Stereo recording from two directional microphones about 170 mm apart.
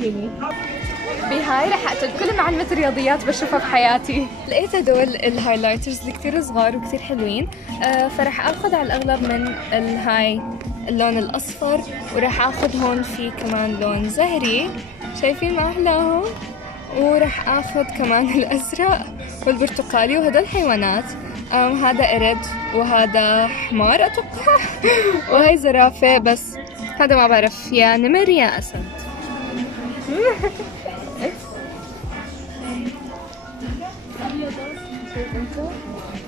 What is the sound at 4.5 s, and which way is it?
Speech, 55° left (ahead or behind).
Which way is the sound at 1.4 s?
5° left (ahead or behind).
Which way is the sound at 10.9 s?
45° left (ahead or behind).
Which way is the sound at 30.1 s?
10° left (ahead or behind).